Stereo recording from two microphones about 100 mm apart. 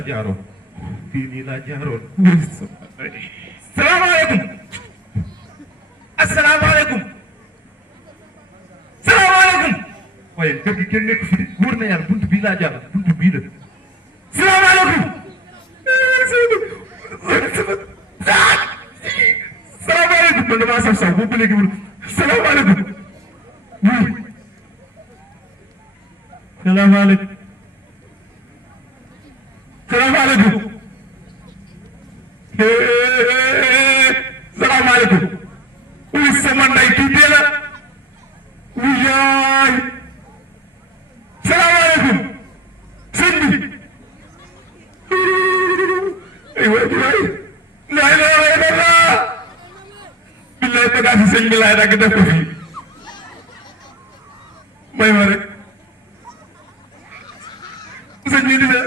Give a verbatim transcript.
Jarun, pilihlah Jarun. Assalamualaikum. Assalamualaikum. Assalamualaikum. Waaye kër gi kenn nekk fi wóor na yàlla buntu bii laa jaar buntu bii la. Assalamualaikum. Assalamualaikum. Man damaa saf saw boobu léegi wul. Assalamualaikum. Assalamualaikum. Assalamualaikum. Assalamualaikum. Uy sama nday kii dee la. Uy yaay. Assalamualaikum. Sëñ bi. Ay waay waay. La ilaha illallah. Billahi bagaasi sëñ bi laay dagg def ko fii. May ma rek. Sëñ bi di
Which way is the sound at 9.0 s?
20° right (ahead or behind).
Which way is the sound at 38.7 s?
20° right (ahead or behind).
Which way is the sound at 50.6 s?
20° right (ahead or behind).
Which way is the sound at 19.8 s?
20° right (ahead or behind).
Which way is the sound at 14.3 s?
20° right (ahead or behind).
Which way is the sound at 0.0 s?
20° right (ahead or behind).